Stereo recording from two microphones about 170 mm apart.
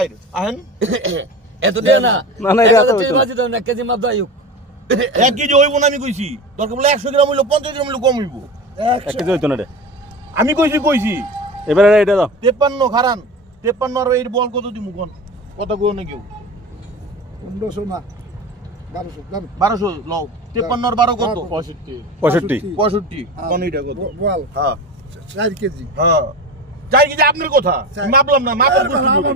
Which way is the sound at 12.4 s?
25° right (ahead or behind).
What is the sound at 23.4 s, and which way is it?
Speech, 60° right (ahead or behind).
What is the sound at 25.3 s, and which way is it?
A man's voice, 90° right.